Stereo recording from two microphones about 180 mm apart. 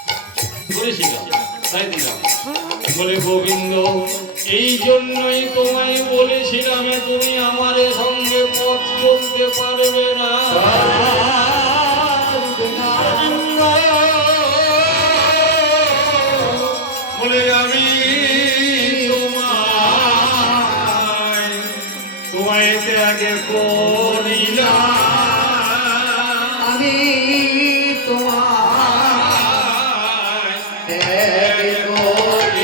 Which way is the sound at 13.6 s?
40° left (ahead or behind).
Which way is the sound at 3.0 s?
50° left (ahead or behind).